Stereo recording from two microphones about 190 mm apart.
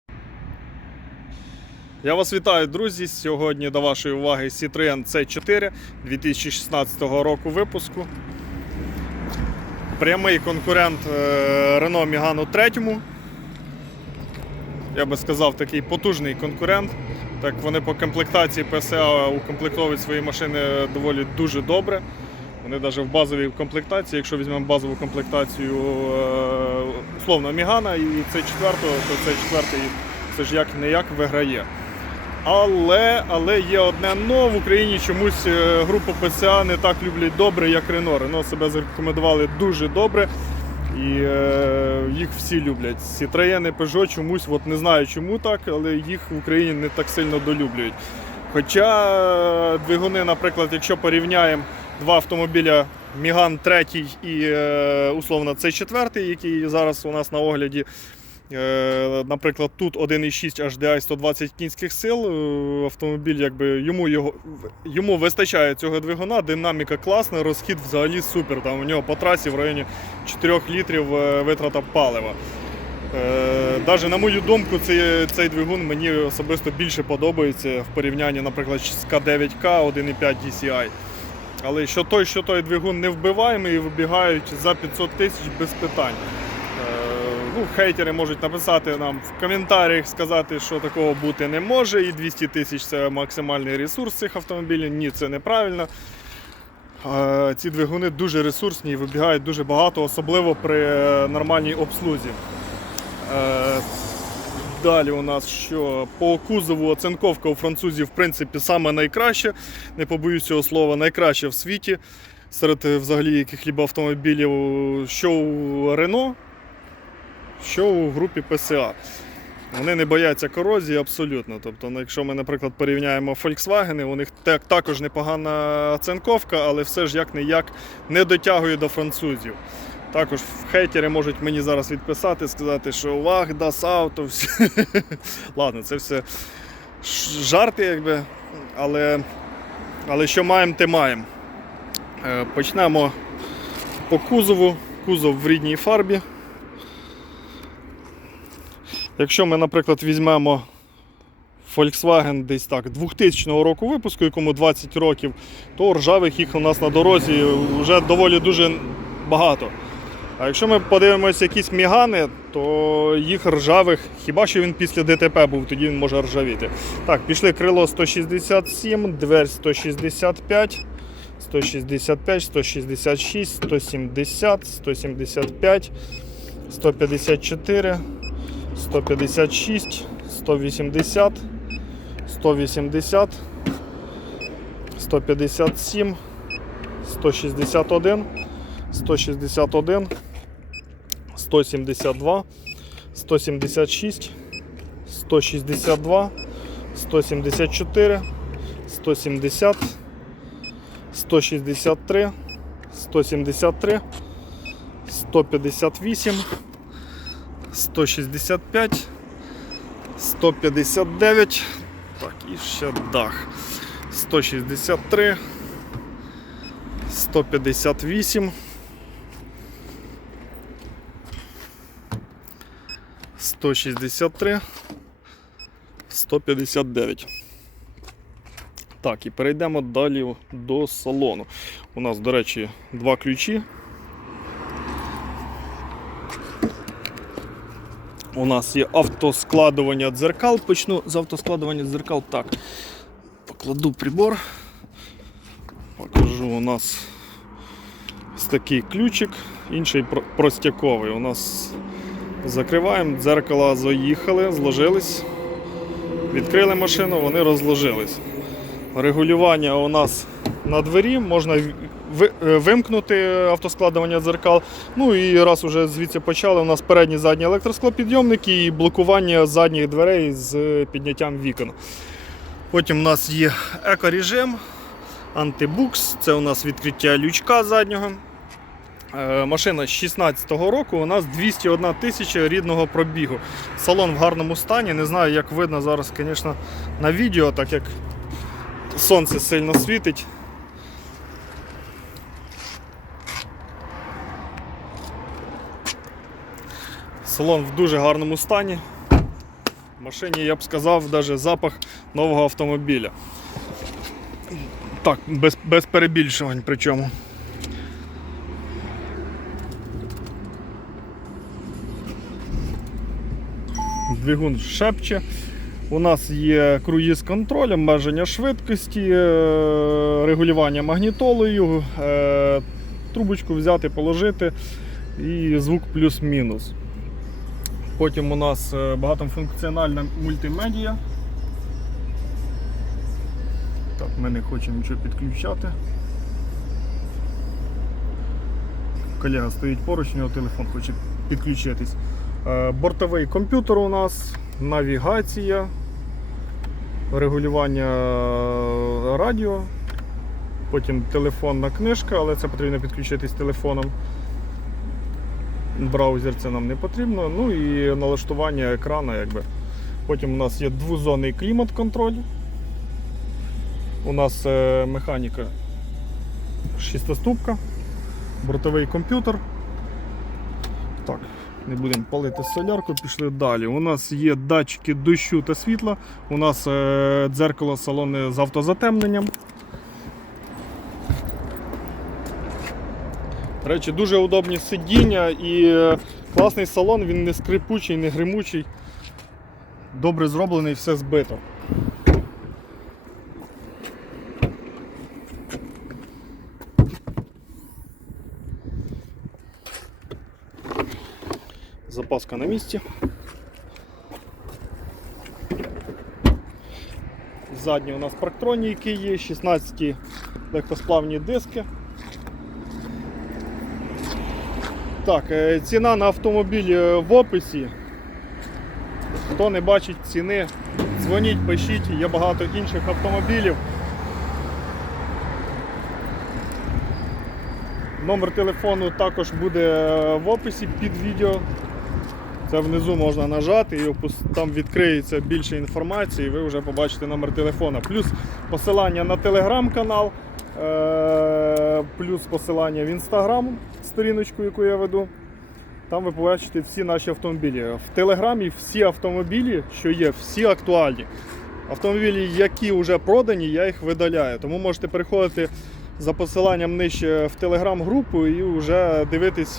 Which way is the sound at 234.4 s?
45° right (ahead or behind).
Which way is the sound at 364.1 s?
5° left (ahead or behind).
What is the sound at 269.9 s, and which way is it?
Speech, 10° left (ahead or behind).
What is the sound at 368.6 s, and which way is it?
Speech, 20° left (ahead or behind).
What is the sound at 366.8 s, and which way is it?
Speech, 5° right (ahead or behind).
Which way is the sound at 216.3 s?
Centre (ahead or behind).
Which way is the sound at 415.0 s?
5° right (ahead or behind).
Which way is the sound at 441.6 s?
10° left (ahead or behind).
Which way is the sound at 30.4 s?
10° left (ahead or behind).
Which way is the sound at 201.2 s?
5° right (ahead or behind).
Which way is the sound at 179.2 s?
5° right (ahead or behind).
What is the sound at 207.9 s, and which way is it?
Speech, 5° right (ahead or behind).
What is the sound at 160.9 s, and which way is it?
Speech, 10° right (ahead or behind).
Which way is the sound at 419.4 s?
Centre (ahead or behind).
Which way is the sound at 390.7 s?
Centre (ahead or behind).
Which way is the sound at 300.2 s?
Centre (ahead or behind).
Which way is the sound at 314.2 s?
10° left (ahead or behind).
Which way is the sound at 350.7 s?
10° left (ahead or behind).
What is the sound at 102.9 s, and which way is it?
Vehicle, 15° left (ahead or behind).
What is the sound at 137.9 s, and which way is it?
Speech, 5° left (ahead or behind).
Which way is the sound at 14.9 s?
Centre (ahead or behind).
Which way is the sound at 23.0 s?
Centre (ahead or behind).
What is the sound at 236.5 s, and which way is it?
Beatboxing, 20° right (ahead or behind).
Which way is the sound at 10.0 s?
5° left (ahead or behind).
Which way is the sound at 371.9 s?
25° left (ahead or behind).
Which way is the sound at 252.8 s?
Centre (ahead or behind).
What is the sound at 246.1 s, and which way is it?
Speech, 5° right (ahead or behind).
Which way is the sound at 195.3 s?
5° right (ahead or behind).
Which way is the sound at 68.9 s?
Centre (ahead or behind).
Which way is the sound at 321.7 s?
Centre (ahead or behind).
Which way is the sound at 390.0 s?
Centre (ahead or behind).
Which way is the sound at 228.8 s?
5° right (ahead or behind).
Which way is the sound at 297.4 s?
5° right (ahead or behind).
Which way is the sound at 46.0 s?
10° left (ahead or behind).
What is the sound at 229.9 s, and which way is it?
Speech, 10° right (ahead or behind).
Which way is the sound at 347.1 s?
10° left (ahead or behind).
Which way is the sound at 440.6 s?
10° left (ahead or behind).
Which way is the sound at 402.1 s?
5° left (ahead or behind).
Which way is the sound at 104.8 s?
15° left (ahead or behind).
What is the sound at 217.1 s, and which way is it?
Speech, centre (ahead or behind).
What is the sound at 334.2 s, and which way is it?
Speech, 10° left (ahead or behind).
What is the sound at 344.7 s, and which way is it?
Speech, 10° left (ahead or behind).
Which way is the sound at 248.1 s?
5° right (ahead or behind).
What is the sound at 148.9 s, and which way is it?
Speech, 5° right (ahead or behind).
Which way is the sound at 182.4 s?
5° right (ahead or behind).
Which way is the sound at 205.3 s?
10° right (ahead or behind).